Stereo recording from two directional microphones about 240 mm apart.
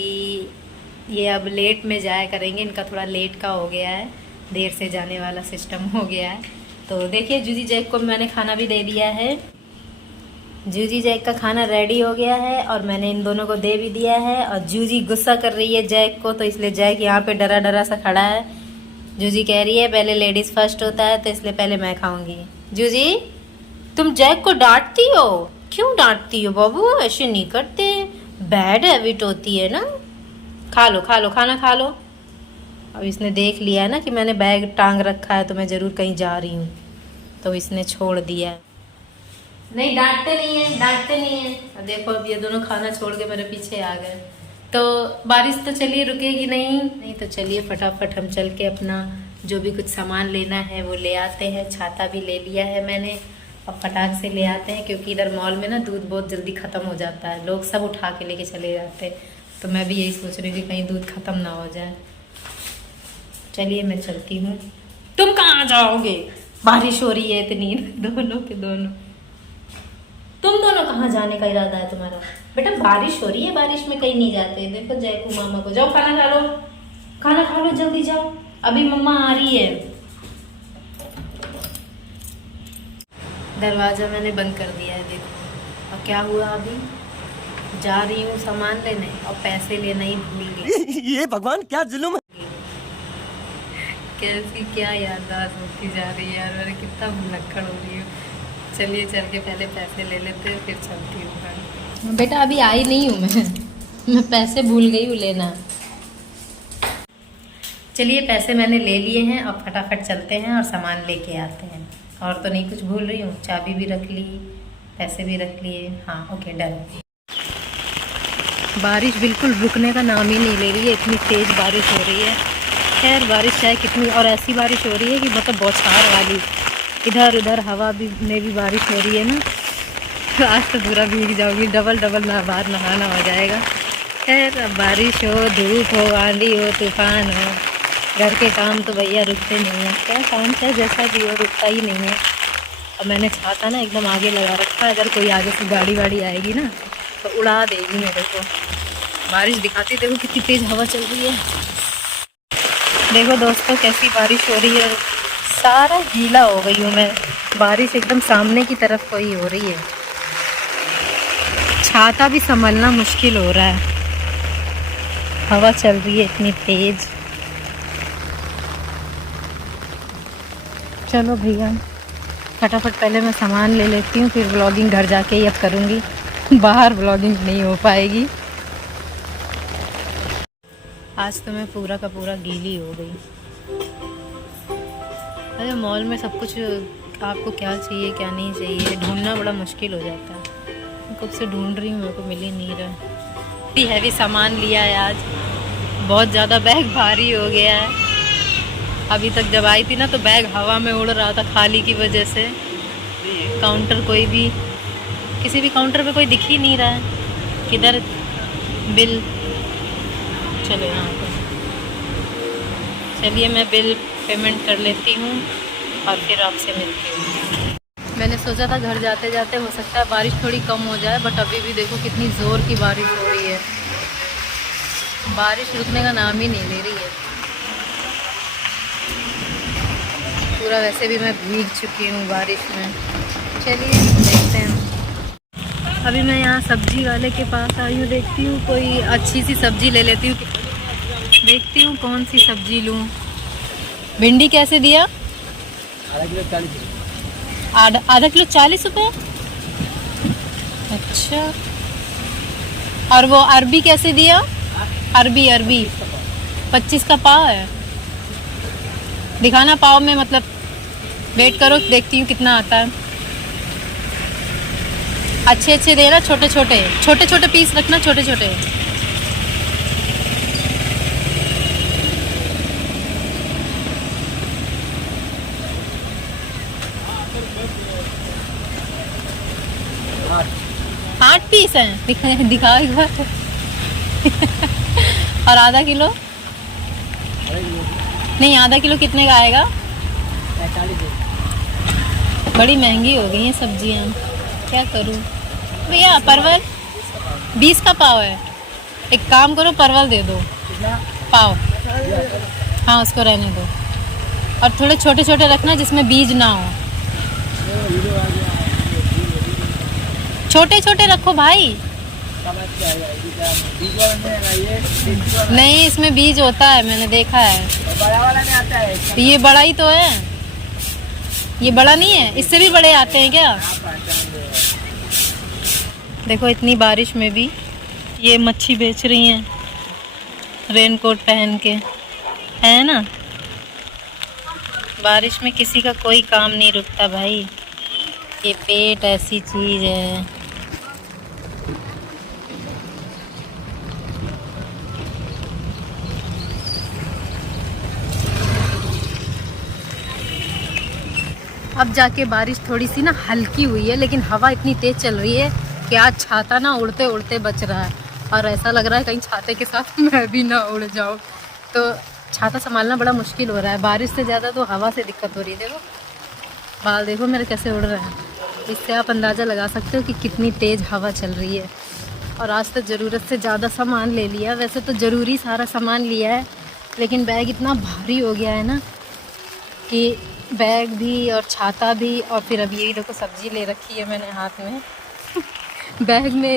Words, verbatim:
ये अब लेट में जाया करेंगे, इनका थोड़ा लेट का हो गया है, देर से जाने वाला सिस्टम हो गया है। तो देखिए जूजी जैक को मैंने खाना भी दे दिया है। जूजी जैक का खाना रेडी हो गया है और मैंने इन दोनों को दे भी दिया है। और जूजी गुस्सा कर रही है जैक को, तो इसलिए जैक यहाँ पे डरा डरा सा खड़ा है। जूजी कह रही है पहले लेडीज फर्स्ट होता है, तो इसलिए पहले मैं खाऊंगी। जूजी तुम जैक को डांटती हो, क्यों डांटती हो बाबू? ऐसे नहीं करते, बैड हैबिट होती है ना। खा लो खा लो खाना खा लो। अब इसने देख लिया है ना कि मैंने बैग टांग रखा है, तो मैं ज़रूर कहीं जा रही हूँ, तो इसने छोड़ दिया। नहीं डांटते नहीं है, डांटते नहीं है। अब देखो अब ये दोनों खाना छोड़ के मेरे पीछे आ गए। तो बारिश तो चलिए रुकेगी नहीं नहीं तो चलिए फटाफट हम चल के अपना जो भी कुछ सामान लेना है वो ले आते हैं। छाता भी ले लिया है मैंने, अब फटाक से ले आते हैं, क्योंकि इधर मॉल में ना दूध बहुत जल्दी ख़त्म हो जाता है, लोग सब उठा के लेके चले जाते हैं। तो मैं भी यही सोच रही हूँ कि कहीं दूध ख़त्म ना हो जाए। चलिए मैं चलती हूँ। तुम कहाँ जाओगे? बारिश हो रही है इतनी, दोनों के दोनों। तुम दोनों कहाँ जाने का इरादा है तुम्हारा? बेटा बारिश हो रही है, बारिश में कहीं नहीं जाते। देखो जैकू मामा को, जाओ खाना खा लो, खाना खा लो जल्दी जाओ, अभी मम्मा आ रही है। दरवाजा मैंने बंद कर दिया है देखो। और क्या हुआ, अभी जा रही हूँ सामान लेने और पैसे लेना ही भूल गई। ये भगवान क्या जुल्म है। कैसी क्या याददाश्त होती जा रही है यार, मेरे कितना भुलक्कड़ हो रही हूँ। चलिए चल के पहले पैसे ले लेते हैं, फिर चलती हूँ। बेटा अभी आई नहीं हूँ मैं मैं पैसे भूल गई हूँ लेना। चलिए पैसे मैंने ले लिए हैं, अब फटाफट चलते हैं और सामान लेके आते हैं। और तो नहीं कुछ भूल रही हूँ, चाबी भी रख ली, पैसे भी रख लिए। हाँ ओके डन। बारिश बिल्कुल रुकने का नाम ही नहीं ले रही है, इतनी तेज़ बारिश हो रही है। खैर बारिश चाहे कितनी, और ऐसी बारिश हो रही है कि मतलब बौछार वाली, इधर उधर हवा भी में भी बारिश हो रही है ना। तो आज तो पूरा भीग जाऊंगी, डबल डबल ना बाहर नहाना हो जाएगा। खैर अब बारिश हो, धूप हो, आंधी हो, तूफान हो, घर के काम तो भैया रुकते नहीं हैं। क्या काम चाहे जैसा भी हो, रुकता ही नहीं है। और मैंने छाता ना एकदम आगे लगा रखा है, अगर कोई आगे से गाड़ी वाड़ी आएगी ना तो उड़ा देगी मेरे को। बारिश दिखाती देखो कितनी तेज़ हवा चल रही है। देखो दोस्तों कैसी बारिश हो रही है, सारा गीला हो गई हूँ मैं। बारिश एकदम सामने की तरफ कोई हो रही है, छाता भी संभलना मुश्किल हो रहा है। हवा चल रही है इतनी तेज। चलो भैया फटाफट पहले मैं सामान ले लेती हूँ, फिर व्लॉगिंग घर जाके ही अब करूँगी, बाहर व्लॉगिंग नहीं हो पाएगी। आज तो मैं पूरा का पूरा गीली हो गई। अरे मॉल में सब कुछ आपको क्या चाहिए क्या नहीं चाहिए ढूंढना बड़ा मुश्किल हो जाता है। मैं कब से ढूंढ रही हूँ, मेरे को मिल ही नहीं रहा। इतनी हैवी सामान लिया है आज, बहुत ज़्यादा बैग भारी हो गया है। अभी तक जब आई थी ना तो बैग हवा में उड़ रहा था खाली की वजह से। काउंटर कोई भी, किसी भी काउंटर पे कोई दिख ही नहीं रहा है। किधर बिल? चलो यहाँ पर, चलिए मैं बिल पेमेंट कर लेती हूँ और फिर आपसे मिलती हूँ। मैंने सोचा था घर जाते जाते हो सकता है बारिश थोड़ी कम हो जाए, बट अभी भी देखो कितनी ज़ोर की बारिश हो रही है। बारिश रुकने का नाम ही नहीं ले रही है। पूरा वैसे भी मैं भीग चुकी हूँ बारिश में। चलिए देखते हैं। अभी मैं यहाँ सब्जी वाले के पास आई हूँ, देखती हूँ कोई अच्छी सी सब्जी ले लेती हूँ। देखती हूँ कौन सी सब्जी लूँ। भिंडी कैसे दिया? आधा किलो चालीस रुपये। आधा आधा किलो चालीस रुपये? अच्छा। और वो अरबी कैसे दिया? अरबी अरबी पच्चीस का पाव है। दिखाना पाव में, मतलब वेट करो देखती हूँ कितना आता है। अच्छे अच्छे देना, छोटे छोटे छोटे छोटे पीस रखना, छोटे छोटे। आठ पीस हैं, दिखा दिखाओ एक बार। और आधा किलो नहीं, आधा किलो कितने का आएगा? बड़ी महंगी हो गई हैं सब्जियां, क्या करूं भैया। परवल बीस का पाव है। एक काम करो, परवल दे दो पाव। हाँ उसको रहने दो, और थोड़े छोटे छोटे रखना जिसमें बीज ना हो। छोटे छोटे रखो भाई। नहीं इसमें बीज होता है, मैंने देखा है। बड़ा वाला में आता है। ये बड़ा ही तो है, ये बड़ा नहीं है? इससे भी बड़े आते हैं क्या? देखो इतनी बारिश में भी ये मच्छी बेच रही हैं रेनकोट पहन के, है ना। बारिश में किसी का कोई काम नहीं रुकता भाई। ये पेट ऐसी चीज़ है। अब जाके बारिश थोड़ी सी ना हल्की हुई है, लेकिन हवा इतनी तेज़ चल रही है कि आज छाता ना उड़ते उड़ते बच रहा है। और ऐसा लग रहा है कहीं छाते के साथ मैं भी ना उड़ जाऊँ। तो छाता संभालना बड़ा मुश्किल हो रहा है। बारिश से ज़्यादा तो हवा से दिक्कत हो रही है। देखो बाल देखो मेरे कैसे उड़ रहे हैं। इससे आप अंदाज़ा लगा सकते हो कि कितनी तेज़ हवा चल रही है। और आज तो ज़रूरत से ज़्यादा सामान ले लिया। वैसे तो ज़रूरी सारा सामान लिया है, लेकिन बैग इतना भारी हो गया है ना कि बैग भी और छाता भी, और फिर अब यही देखो सब्जी ले रखी है मैंने हाथ में। बैग में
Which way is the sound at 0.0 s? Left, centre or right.
Centre.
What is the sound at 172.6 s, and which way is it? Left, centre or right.
Speech, centre.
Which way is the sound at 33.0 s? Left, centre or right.
Centre.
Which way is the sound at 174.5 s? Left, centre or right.
Centre.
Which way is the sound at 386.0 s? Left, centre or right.
Centre.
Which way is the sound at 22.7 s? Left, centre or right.
Centre.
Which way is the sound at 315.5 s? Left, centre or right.
Centre.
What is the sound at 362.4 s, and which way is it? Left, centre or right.
Speech, centre.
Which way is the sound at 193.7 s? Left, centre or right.
Centre.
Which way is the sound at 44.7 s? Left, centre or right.
Centre.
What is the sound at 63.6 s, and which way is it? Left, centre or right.
A woman's voice, centre.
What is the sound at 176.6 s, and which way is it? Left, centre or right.
Speech, centre.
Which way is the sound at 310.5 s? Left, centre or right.
Centre.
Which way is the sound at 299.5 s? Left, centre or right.
Right.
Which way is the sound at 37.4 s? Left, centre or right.
Centre.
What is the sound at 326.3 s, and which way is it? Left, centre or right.
Speech, centre.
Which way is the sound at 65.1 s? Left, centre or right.
Centre.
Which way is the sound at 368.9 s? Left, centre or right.
Centre.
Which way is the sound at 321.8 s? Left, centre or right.
Centre.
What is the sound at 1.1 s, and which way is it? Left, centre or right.
A woman's voice, centre.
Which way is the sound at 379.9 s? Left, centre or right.
Centre.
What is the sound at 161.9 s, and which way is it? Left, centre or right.
Speech, centre.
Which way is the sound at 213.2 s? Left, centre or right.
Centre.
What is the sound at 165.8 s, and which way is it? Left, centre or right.
Speech, centre.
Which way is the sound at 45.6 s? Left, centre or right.
Centre.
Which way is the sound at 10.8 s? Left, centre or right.
Centre.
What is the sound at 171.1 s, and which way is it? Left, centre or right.
Speech, centre.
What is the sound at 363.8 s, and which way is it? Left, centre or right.
Speech, centre.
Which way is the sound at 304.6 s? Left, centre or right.
Right.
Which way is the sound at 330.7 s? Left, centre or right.
Centre.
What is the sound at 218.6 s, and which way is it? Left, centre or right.
Speech, centre.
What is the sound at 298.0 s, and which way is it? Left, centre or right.
Speech, right.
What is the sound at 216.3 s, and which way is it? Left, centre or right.
Speech, centre.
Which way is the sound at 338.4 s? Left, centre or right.
Centre.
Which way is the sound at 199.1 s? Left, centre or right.
Centre.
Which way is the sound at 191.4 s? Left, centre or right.
Centre.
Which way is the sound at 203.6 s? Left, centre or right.
Centre.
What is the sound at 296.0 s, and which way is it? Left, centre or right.
Speech, right.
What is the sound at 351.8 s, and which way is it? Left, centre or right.
Speech, centre.